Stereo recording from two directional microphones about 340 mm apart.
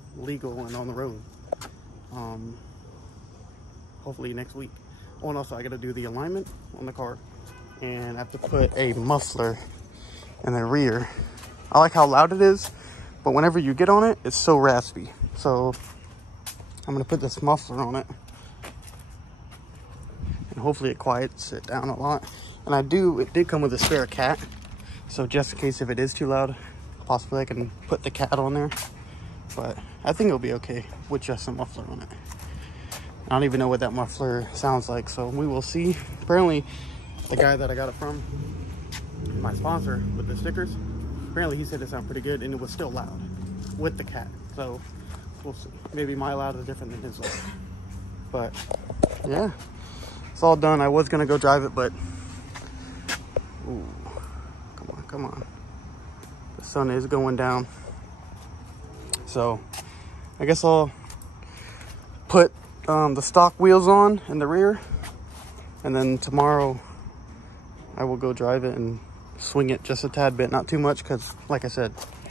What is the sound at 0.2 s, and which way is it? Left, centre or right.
Speech, centre.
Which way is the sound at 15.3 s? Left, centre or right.
Centre.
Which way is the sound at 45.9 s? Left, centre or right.
Centre.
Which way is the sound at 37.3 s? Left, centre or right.
Left.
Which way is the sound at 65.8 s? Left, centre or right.
Centre.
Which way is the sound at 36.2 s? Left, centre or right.
Centre.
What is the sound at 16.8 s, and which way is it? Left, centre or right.
Speech, centre.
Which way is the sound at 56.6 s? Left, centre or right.
Centre.